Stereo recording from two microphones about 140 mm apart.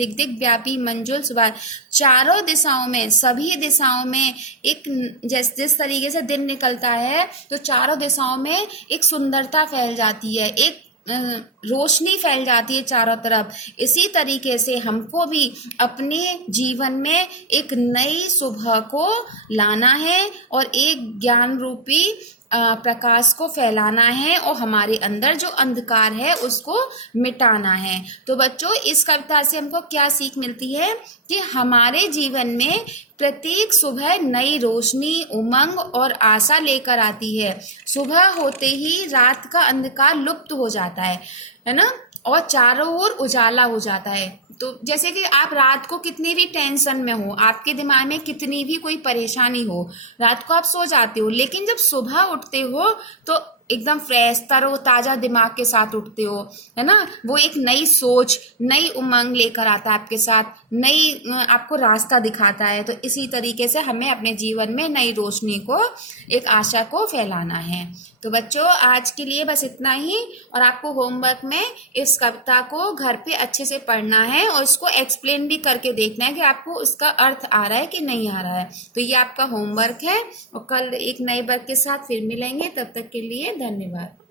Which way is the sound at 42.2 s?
55° left (ahead or behind).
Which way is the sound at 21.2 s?
55° left (ahead or behind).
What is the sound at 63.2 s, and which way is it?
A woman's voice, 60° left (ahead or behind).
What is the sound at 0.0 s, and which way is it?
A woman's voice, 55° left (ahead or behind).